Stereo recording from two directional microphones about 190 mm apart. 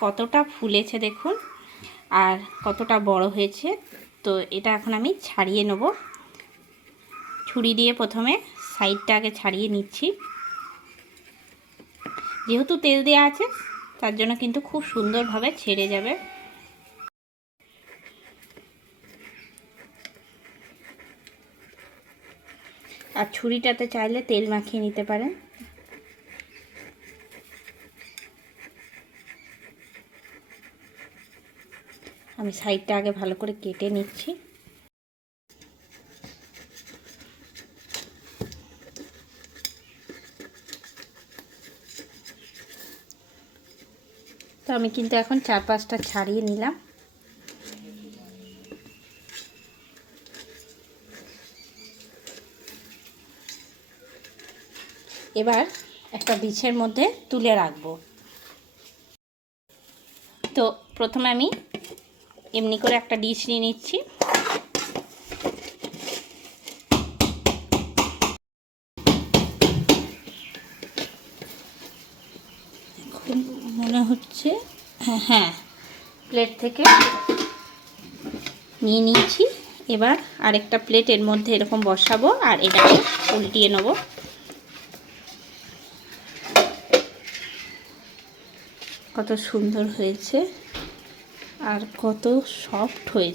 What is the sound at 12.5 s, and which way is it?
Speech, 15° right (ahead or behind).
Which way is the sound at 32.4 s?
20° right (ahead or behind).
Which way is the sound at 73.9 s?
30° right (ahead or behind).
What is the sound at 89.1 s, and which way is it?
Speech, 10° right (ahead or behind).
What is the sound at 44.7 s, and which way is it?
A woman's voice, 15° right (ahead or behind).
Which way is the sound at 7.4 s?
15° right (ahead or behind).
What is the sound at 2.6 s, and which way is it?
Speech, 25° right (ahead or behind).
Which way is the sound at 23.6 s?
20° right (ahead or behind).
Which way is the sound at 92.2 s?
25° right (ahead or behind).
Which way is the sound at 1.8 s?
25° right (ahead or behind).